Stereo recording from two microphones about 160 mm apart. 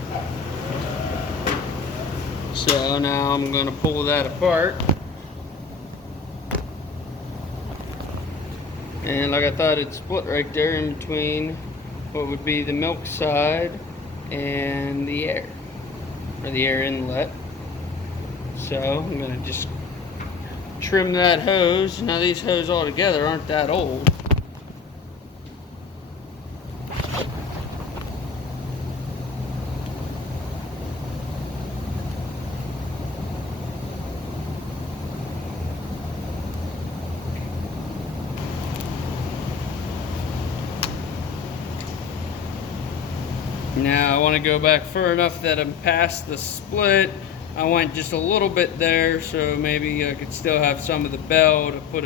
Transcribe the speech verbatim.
So now I'm going to pull that apart. And like I thought, it's split right there in between what would be the milk side and the air, or the air inlet. So I'm going to just trim that hose. Now these hoses all together aren't that old. Now I want to go back far enough that I'm past the split. I went just a little bit there, so maybe I could still have some of the bell to put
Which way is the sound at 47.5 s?
75° left (ahead or behind).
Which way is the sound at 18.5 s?
15° left (ahead or behind).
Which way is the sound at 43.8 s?
55° left (ahead or behind).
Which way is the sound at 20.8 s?
20° left (ahead or behind).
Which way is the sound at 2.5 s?
30° left (ahead or behind).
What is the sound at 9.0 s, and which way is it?
Speech, 15° left (ahead or behind).